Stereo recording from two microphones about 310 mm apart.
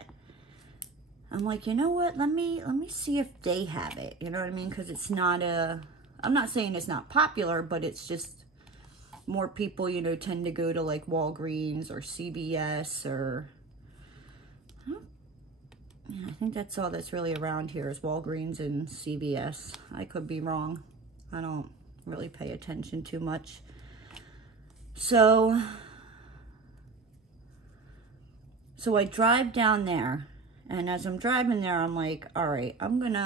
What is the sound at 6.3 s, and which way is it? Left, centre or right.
Speech, centre.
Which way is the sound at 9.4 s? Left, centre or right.
Centre.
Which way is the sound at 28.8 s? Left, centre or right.
Centre.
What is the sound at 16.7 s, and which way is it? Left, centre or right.
Speech, centre.